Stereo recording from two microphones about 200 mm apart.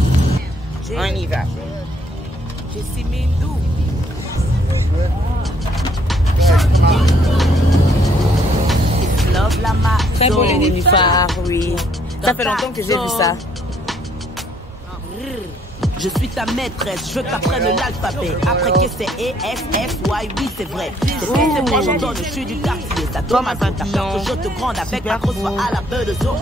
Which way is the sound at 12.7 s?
15° left (ahead or behind).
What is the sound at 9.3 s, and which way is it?
Speech, centre (ahead or behind).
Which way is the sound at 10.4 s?
30° left (ahead or behind).